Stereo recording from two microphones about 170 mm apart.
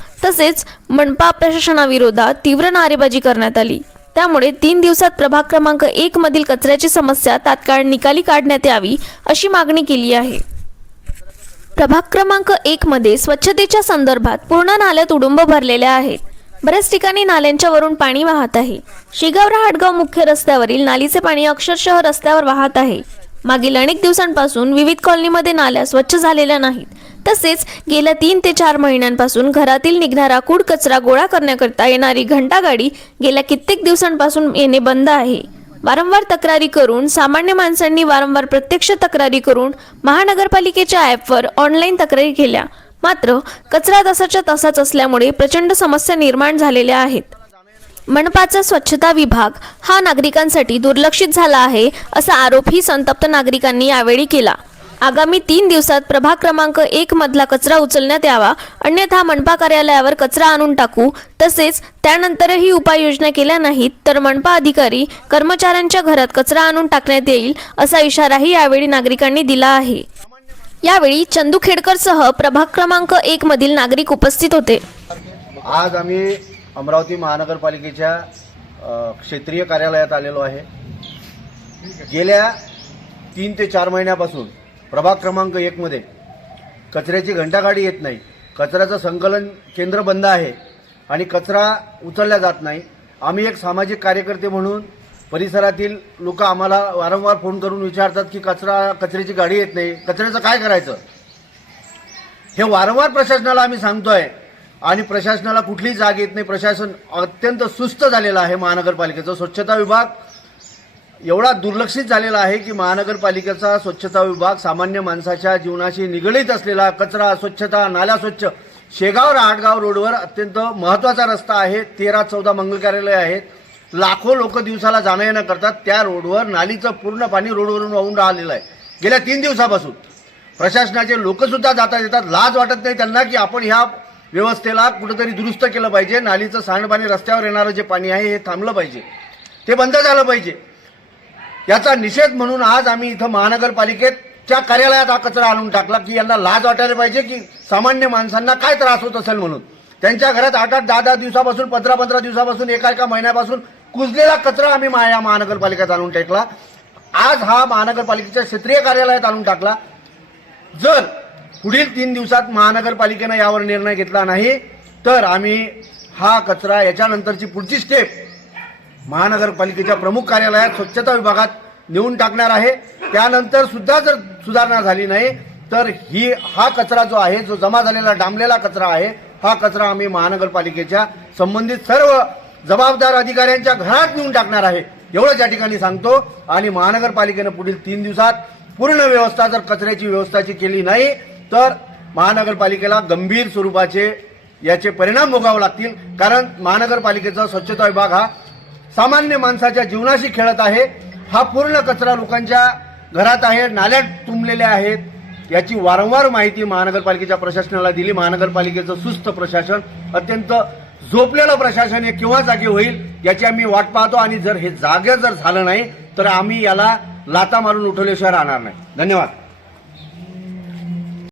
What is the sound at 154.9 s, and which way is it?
A man's voice, 10° left (ahead or behind).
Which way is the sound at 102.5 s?
10° left (ahead or behind).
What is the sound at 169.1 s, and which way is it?
A man's voice, 15° left (ahead or behind).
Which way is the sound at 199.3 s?
10° left (ahead or behind).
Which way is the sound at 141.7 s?
Centre (ahead or behind).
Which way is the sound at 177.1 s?
15° left (ahead or behind).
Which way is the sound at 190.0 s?
40° left (ahead or behind).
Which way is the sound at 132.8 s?
Centre (ahead or behind).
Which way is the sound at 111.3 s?
Centre (ahead or behind).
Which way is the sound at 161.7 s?
10° left (ahead or behind).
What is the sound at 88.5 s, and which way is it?
A man's voice, 15° left (ahead or behind).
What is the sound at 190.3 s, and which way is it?
A man's voice, 15° left (ahead or behind).